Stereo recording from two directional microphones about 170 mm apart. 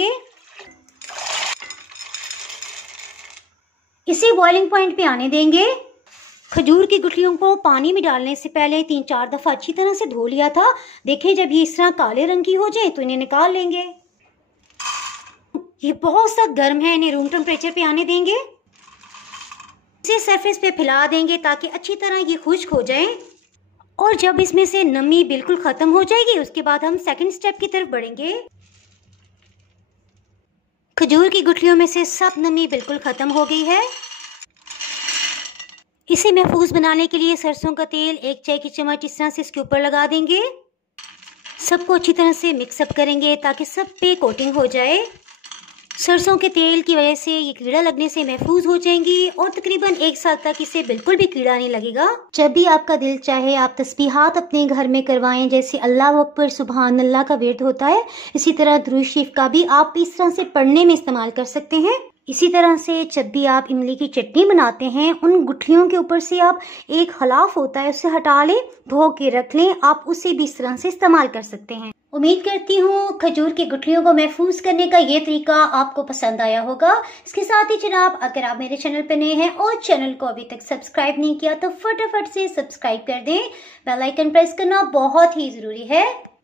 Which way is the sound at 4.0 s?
5° left (ahead or behind).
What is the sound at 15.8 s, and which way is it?
A woman's voice, 45° left (ahead or behind).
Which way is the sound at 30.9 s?
60° left (ahead or behind).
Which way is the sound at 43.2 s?
65° left (ahead or behind).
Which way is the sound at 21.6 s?
70° left (ahead or behind).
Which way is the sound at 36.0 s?
65° left (ahead or behind).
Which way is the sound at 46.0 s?
60° left (ahead or behind).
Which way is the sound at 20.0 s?
60° left (ahead or behind).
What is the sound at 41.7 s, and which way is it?
Speech, 70° left (ahead or behind).